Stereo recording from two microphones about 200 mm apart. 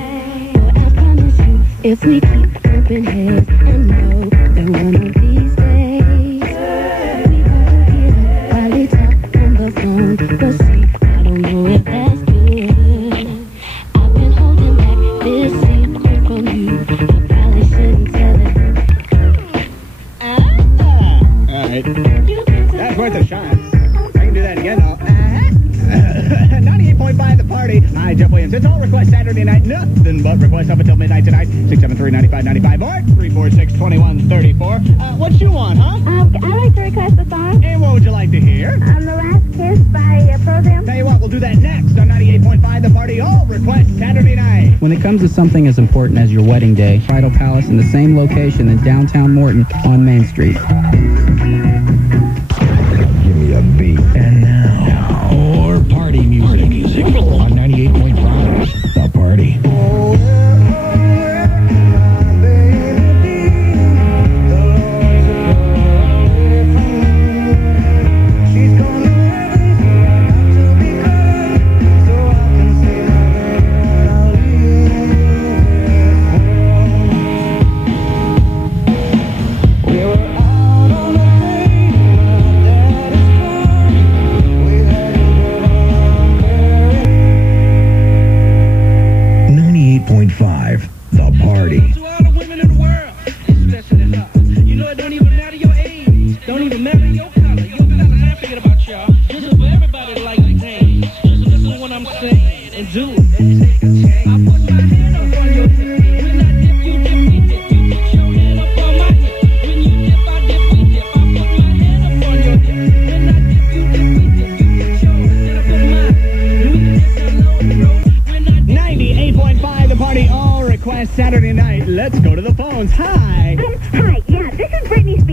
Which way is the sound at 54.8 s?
40° right (ahead or behind).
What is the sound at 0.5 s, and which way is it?
Music, 40° right (ahead or behind).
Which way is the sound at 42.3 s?
45° right (ahead or behind).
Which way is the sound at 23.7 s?
45° right (ahead or behind).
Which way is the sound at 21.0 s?
35° right (ahead or behind).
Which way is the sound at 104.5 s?
45° right (ahead or behind).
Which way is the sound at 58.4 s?
35° right (ahead or behind).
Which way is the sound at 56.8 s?
35° right (ahead or behind).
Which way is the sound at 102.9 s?
40° right (ahead or behind).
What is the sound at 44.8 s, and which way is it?
Speech, 40° right (ahead or behind).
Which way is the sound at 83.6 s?
30° right (ahead or behind).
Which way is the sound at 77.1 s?
35° right (ahead or behind).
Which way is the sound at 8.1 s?
45° right (ahead or behind).